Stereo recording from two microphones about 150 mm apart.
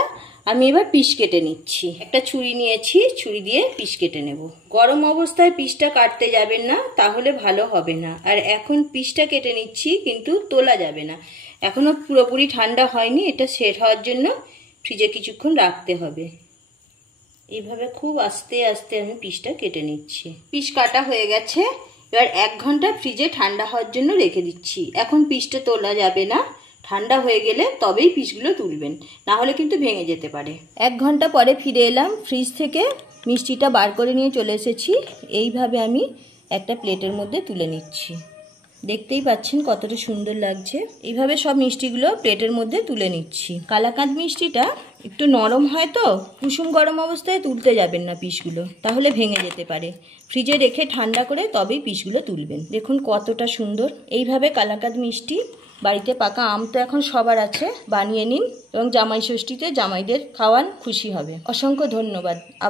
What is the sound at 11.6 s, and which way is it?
A woman's voice, 50° right (ahead or behind).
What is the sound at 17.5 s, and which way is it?
Speech, 70° right (ahead or behind).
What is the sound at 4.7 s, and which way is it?
Speech, 75° right (ahead or behind).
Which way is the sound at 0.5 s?
30° right (ahead or behind).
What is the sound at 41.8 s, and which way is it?
Speech, 35° right (ahead or behind).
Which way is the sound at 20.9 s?
35° right (ahead or behind).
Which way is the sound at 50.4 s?
45° right (ahead or behind).